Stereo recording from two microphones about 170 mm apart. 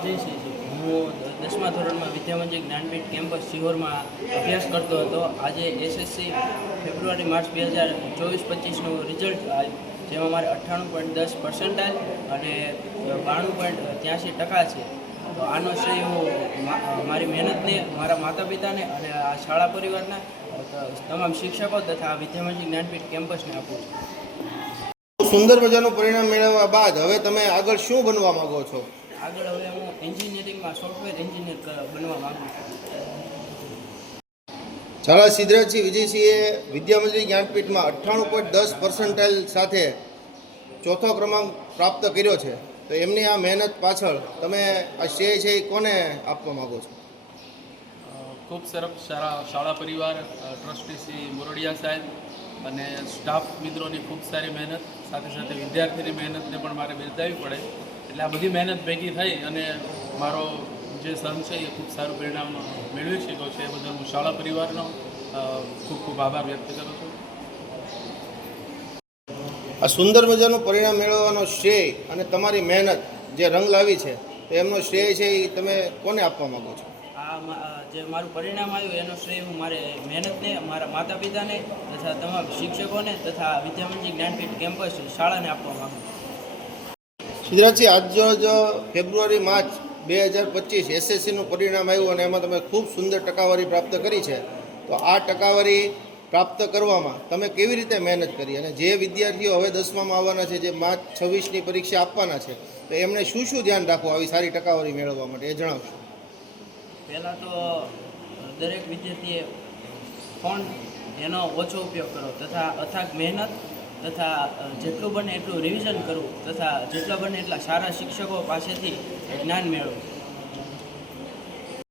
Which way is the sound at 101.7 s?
70° right (ahead or behind).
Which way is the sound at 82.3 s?
15° right (ahead or behind).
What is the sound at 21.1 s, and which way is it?
Speech, 20° right (ahead or behind).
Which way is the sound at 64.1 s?
5° right (ahead or behind).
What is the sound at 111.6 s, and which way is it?
Speech, 15° right (ahead or behind).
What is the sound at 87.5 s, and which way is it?
A man's voice, 50° right (ahead or behind).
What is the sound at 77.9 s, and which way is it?
A man's voice, 15° right (ahead or behind).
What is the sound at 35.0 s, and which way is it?
A man's voice, 75° right (ahead or behind).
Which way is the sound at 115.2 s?
15° right (ahead or behind).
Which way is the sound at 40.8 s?
75° right (ahead or behind).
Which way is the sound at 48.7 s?
Centre (ahead or behind).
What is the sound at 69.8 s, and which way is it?
A man's voice, 50° right (ahead or behind).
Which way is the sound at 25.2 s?
60° right (ahead or behind).